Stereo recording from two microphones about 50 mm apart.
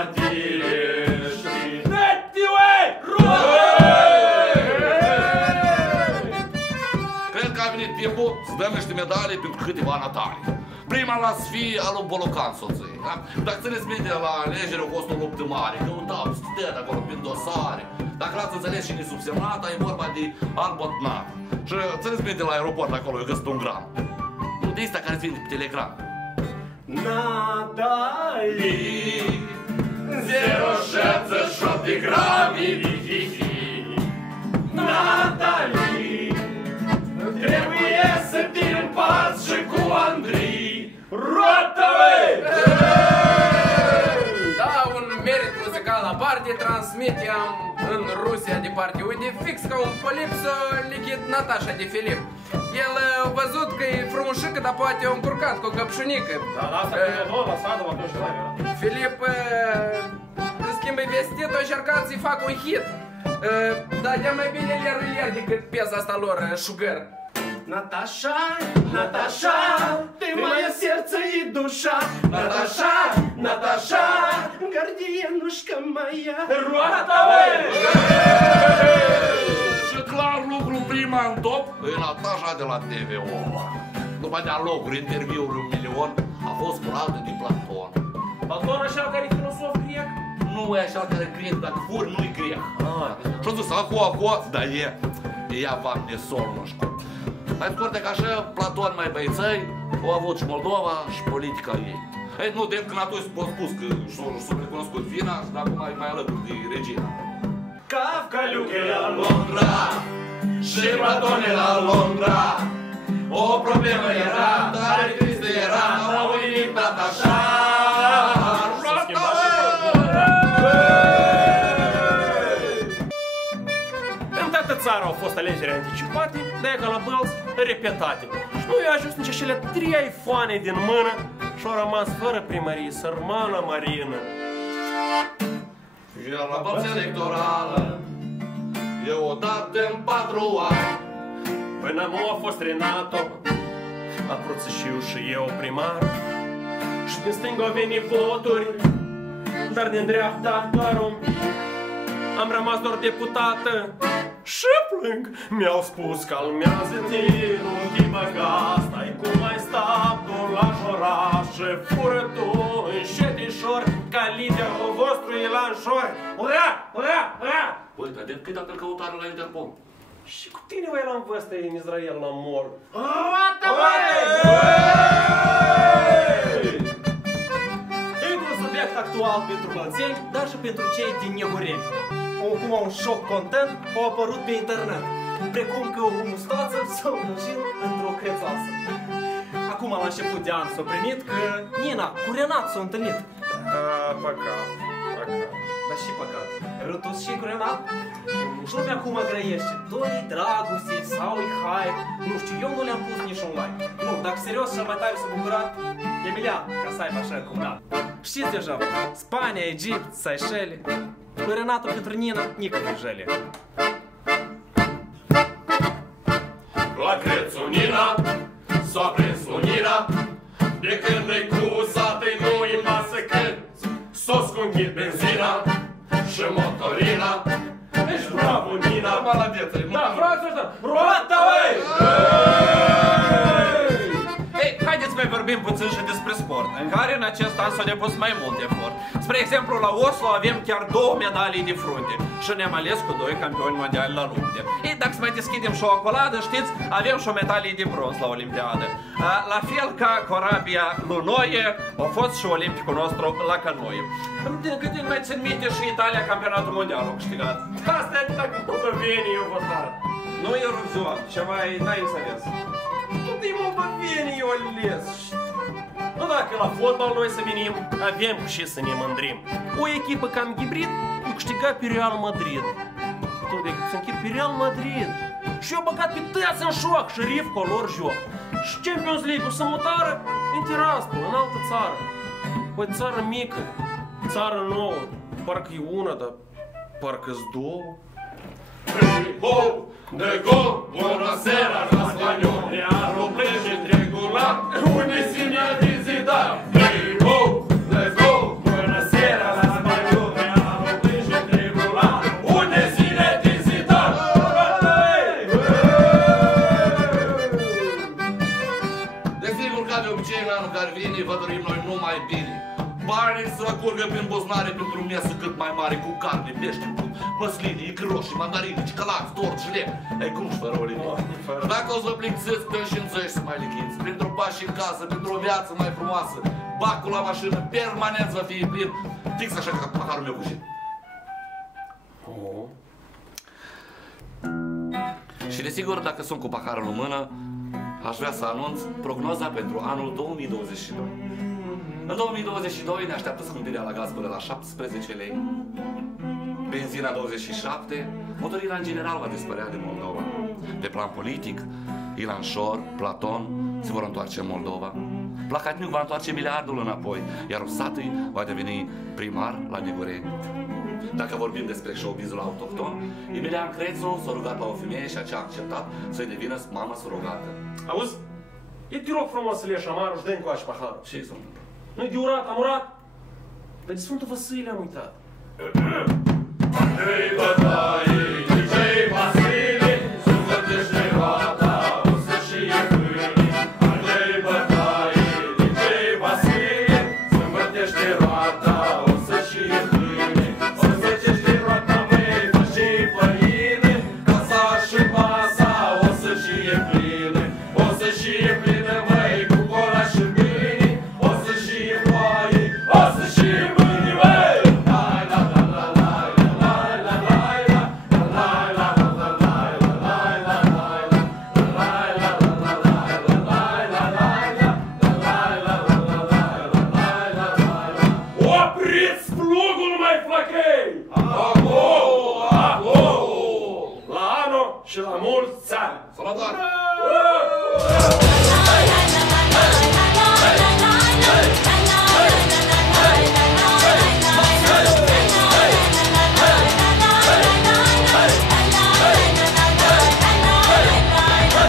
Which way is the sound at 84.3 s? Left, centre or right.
Centre.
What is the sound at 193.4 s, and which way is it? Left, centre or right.
Music, right.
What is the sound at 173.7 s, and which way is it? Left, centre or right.
Speech, centre.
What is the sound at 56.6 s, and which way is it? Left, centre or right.
Speech, right.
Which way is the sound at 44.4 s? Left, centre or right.
Centre.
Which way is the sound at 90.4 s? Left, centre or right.
Centre.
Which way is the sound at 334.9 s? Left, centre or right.
Centre.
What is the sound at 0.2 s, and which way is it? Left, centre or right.
Chant, centre.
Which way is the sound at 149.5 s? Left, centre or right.
Centre.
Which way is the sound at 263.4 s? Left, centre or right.
Centre.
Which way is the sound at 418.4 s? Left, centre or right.
Centre.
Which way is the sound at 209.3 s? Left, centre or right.
Centre.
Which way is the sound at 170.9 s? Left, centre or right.
Centre.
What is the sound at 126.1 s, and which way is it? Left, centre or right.
Speech, centre.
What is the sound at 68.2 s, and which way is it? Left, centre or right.
Music, centre.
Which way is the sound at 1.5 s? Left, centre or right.
Centre.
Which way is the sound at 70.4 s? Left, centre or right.
Centre.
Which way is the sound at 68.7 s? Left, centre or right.
Centre.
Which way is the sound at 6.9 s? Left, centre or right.
Centre.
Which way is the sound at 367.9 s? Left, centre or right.
Right.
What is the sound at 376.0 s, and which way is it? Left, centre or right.
Music, centre.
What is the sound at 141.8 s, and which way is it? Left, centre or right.
Speech, right.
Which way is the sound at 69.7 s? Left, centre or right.
Centre.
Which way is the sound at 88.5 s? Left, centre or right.
Centre.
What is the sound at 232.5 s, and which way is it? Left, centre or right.
Music, centre.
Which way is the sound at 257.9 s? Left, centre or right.
Centre.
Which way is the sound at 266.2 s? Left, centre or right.
Centre.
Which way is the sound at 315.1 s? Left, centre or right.
Centre.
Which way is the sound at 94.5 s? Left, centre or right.
Centre.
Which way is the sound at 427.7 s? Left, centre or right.
Centre.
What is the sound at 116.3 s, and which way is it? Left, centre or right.
Chant, centre.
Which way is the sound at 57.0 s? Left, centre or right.
Centre.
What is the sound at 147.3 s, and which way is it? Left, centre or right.
Music, centre.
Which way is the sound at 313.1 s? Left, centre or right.
Centre.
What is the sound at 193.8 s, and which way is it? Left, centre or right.
Music, right.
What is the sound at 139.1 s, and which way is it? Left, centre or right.
Music, centre.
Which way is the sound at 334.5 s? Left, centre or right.
Centre.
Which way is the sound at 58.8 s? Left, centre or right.
Centre.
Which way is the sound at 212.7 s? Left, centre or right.
Centre.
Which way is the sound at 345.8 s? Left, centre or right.
Centre.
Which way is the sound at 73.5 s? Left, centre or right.
Centre.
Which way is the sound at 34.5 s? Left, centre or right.
Centre.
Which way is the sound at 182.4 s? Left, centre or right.
Centre.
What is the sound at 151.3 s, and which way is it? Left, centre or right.
Music, left.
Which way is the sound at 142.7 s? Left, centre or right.
Centre.